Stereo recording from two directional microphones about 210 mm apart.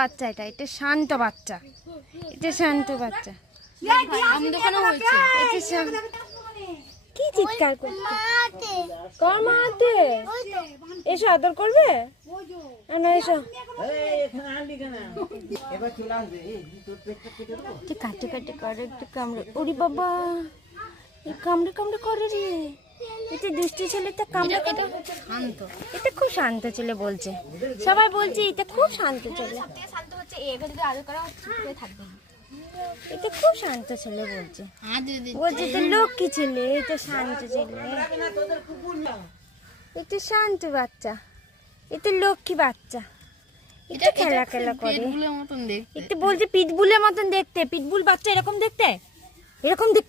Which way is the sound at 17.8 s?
15° left (ahead or behind).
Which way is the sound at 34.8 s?
35° right (ahead or behind).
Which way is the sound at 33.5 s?
25° left (ahead or behind).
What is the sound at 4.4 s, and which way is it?
A woman's voice, 45° left (ahead or behind).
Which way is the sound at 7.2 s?
25° left (ahead or behind).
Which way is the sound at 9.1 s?
25° left (ahead or behind).